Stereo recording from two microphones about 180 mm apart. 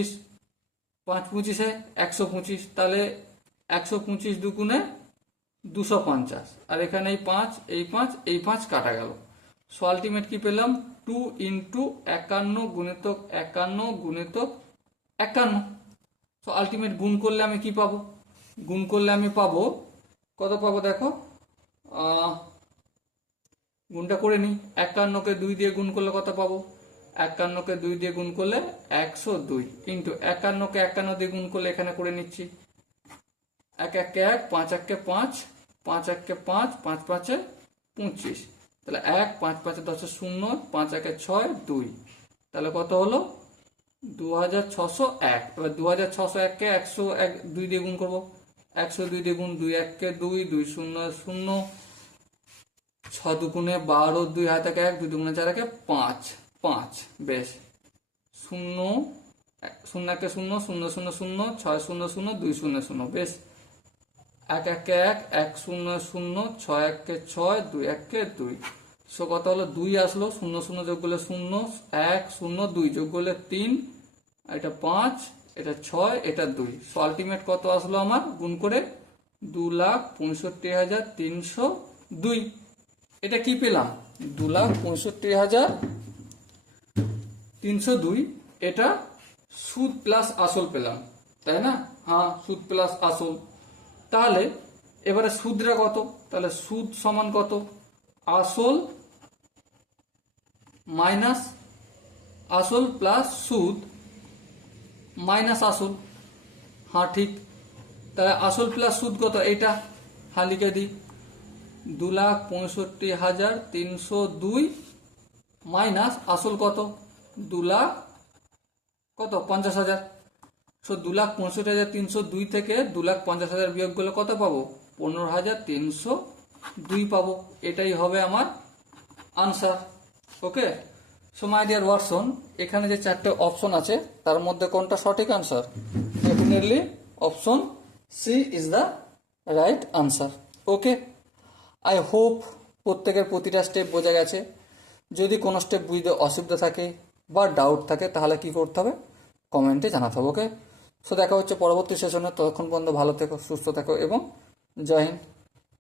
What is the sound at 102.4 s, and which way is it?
A man's voice, 35° left (ahead or behind).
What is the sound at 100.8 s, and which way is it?
A man's voice, 40° left (ahead or behind).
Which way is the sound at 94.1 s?
40° left (ahead or behind).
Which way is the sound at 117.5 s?
35° left (ahead or behind).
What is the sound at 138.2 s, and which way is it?
Speech, 50° left (ahead or behind).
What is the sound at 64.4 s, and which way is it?
Speech, 30° left (ahead or behind).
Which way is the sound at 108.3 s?
35° left (ahead or behind).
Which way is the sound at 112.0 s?
35° left (ahead or behind).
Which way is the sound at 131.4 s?
35° left (ahead or behind).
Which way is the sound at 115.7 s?
35° left (ahead or behind).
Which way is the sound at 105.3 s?
35° left (ahead or behind).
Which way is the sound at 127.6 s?
35° left (ahead or behind).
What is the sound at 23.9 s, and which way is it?
Speech, 40° left (ahead or behind).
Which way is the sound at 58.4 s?
35° left (ahead or behind).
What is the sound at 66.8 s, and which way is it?
A man's voice, 35° left (ahead or behind).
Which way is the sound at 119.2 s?
35° left (ahead or behind).